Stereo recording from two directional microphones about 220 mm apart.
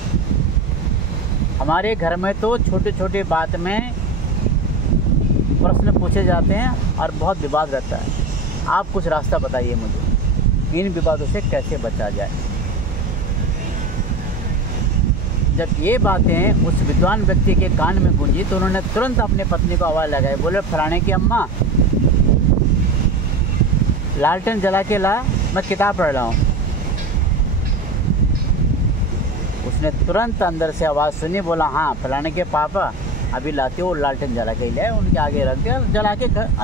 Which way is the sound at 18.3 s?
5° left (ahead or behind).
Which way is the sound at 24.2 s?
10° left (ahead or behind).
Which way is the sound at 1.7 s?
10° left (ahead or behind).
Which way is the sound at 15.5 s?
10° left (ahead or behind).